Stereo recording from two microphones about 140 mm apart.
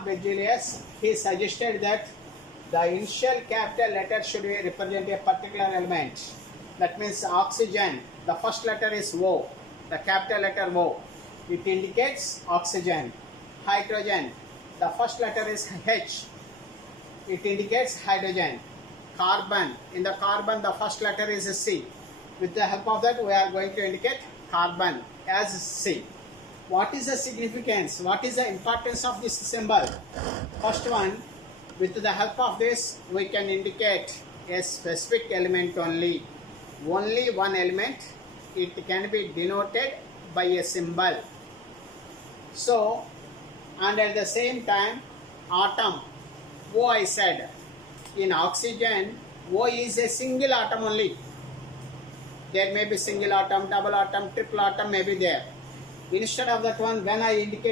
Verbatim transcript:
Berzelius, he suggested that the initial capital letter should represent a particular element. That means oxygen, the first letter is O, the capital letter O. It indicates oxygen. Hydrogen, the first letter is H. It indicates hydrogen. Carbon, in the carbon the first letter is C. With the help of that we are going to indicate carbon as C. What is the significance? What is the importance of this symbol? First one, with the help of this we can indicate a specific element only. Only one element, it can be denoted by a symbol. So, and at the same time, atom, O I said, in oxygen, O is a single atom only. There may be single atom, double atom, triple atom may be there. Instead of that one, when I indicate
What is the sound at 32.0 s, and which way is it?
Speech, 40° left (ahead or behind).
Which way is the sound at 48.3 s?
40° left (ahead or behind).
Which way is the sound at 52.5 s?
40° left (ahead or behind).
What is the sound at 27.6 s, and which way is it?
A woman's voice, 40° left (ahead or behind).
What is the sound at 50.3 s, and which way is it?
Speech, 40° left (ahead or behind).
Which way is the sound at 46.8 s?
40° left (ahead or behind).